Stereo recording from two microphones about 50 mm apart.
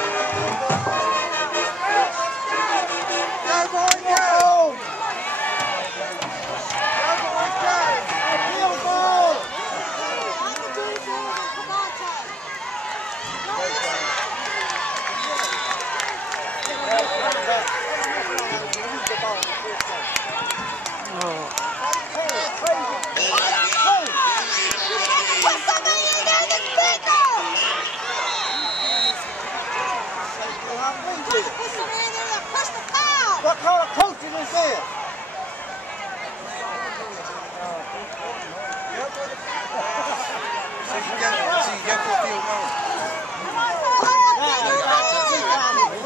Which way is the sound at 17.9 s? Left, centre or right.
Left.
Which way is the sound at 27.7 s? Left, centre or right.
Centre.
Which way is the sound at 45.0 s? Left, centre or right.
Left.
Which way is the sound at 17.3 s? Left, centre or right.
Left.